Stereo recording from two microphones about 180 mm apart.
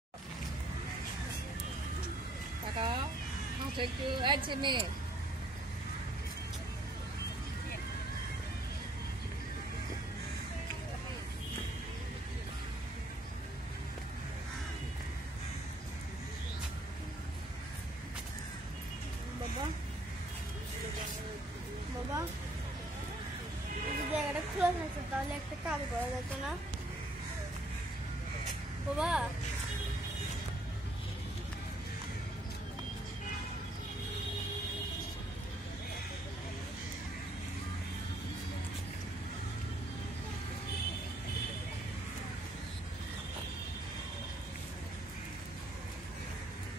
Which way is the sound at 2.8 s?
25° right (ahead or behind).